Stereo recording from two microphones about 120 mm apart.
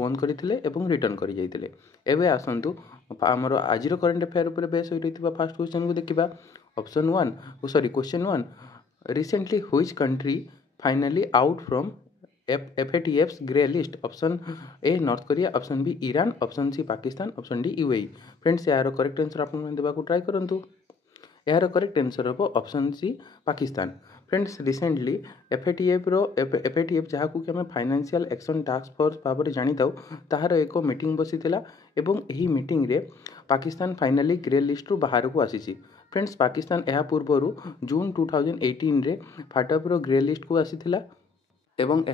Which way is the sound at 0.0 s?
30° left (ahead or behind).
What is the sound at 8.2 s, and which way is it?
Speech, 20° left (ahead or behind).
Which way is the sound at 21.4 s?
35° left (ahead or behind).